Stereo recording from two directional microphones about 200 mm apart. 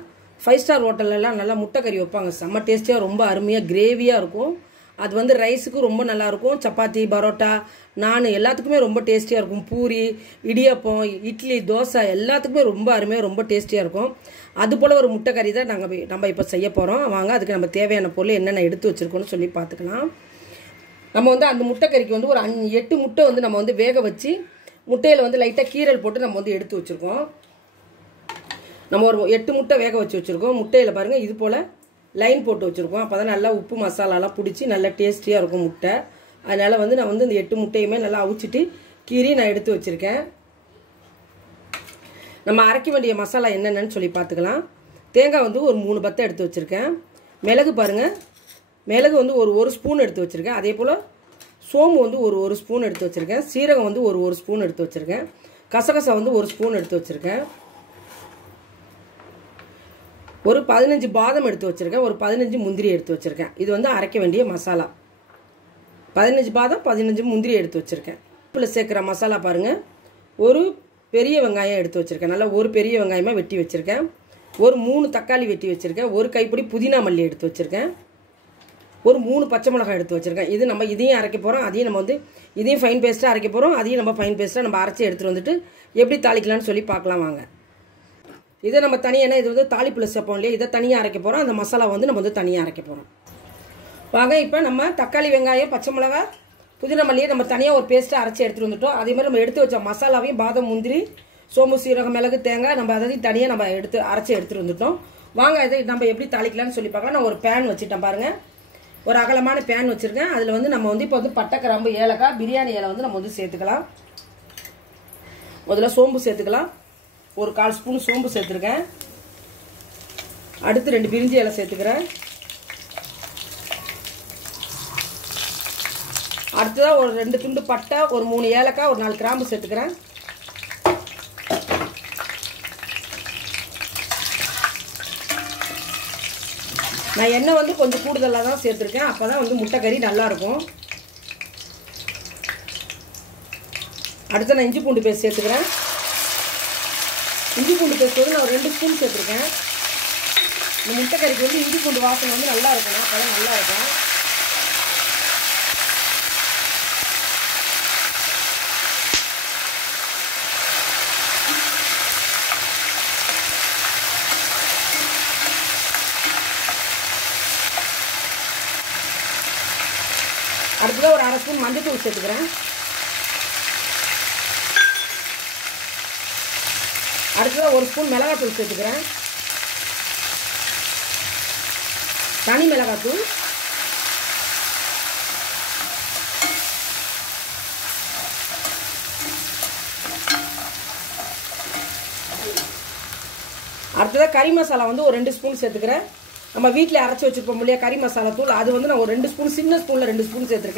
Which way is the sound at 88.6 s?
50° right (ahead or behind).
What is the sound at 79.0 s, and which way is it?
Speech, 45° right (ahead or behind).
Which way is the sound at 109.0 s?
55° right (ahead or behind).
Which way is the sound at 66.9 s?
45° right (ahead or behind).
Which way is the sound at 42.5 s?
50° right (ahead or behind).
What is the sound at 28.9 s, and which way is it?
Speech, 50° right (ahead or behind).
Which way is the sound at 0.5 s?
50° right (ahead or behind).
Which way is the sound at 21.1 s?
50° right (ahead or behind).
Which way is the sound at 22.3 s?
50° right (ahead or behind).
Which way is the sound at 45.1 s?
45° right (ahead or behind).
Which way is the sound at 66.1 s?
50° right (ahead or behind).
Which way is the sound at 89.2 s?
50° right (ahead or behind).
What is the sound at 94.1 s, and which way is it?
A woman's voice, 50° right (ahead or behind).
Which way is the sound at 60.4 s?
50° right (ahead or behind).